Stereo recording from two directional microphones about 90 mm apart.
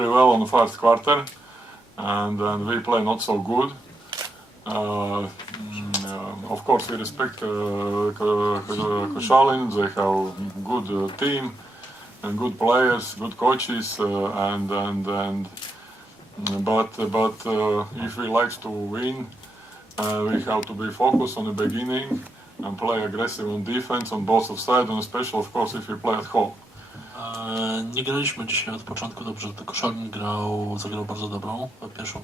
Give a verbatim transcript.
well on the first quarter, and, and we play not so good. Uh, uh, of course, we respect uh, Koszalin. They have good uh, team and good players, good coaches, uh, and and and. But but uh, if we like to win, uh, we have to be focused on the beginning and play aggressive on defense on both sides, and especially of course if we play at home. Nie graliśmy dzisiaj od początku dobrze, tylko Koszalin grał, zagrał bardzo dobrą pierwszą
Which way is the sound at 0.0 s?
20° right (ahead or behind).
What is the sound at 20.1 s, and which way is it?
Speech, 20° right (ahead or behind).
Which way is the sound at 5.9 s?
20° right (ahead or behind).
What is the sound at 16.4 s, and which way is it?
Speech, 25° right (ahead or behind).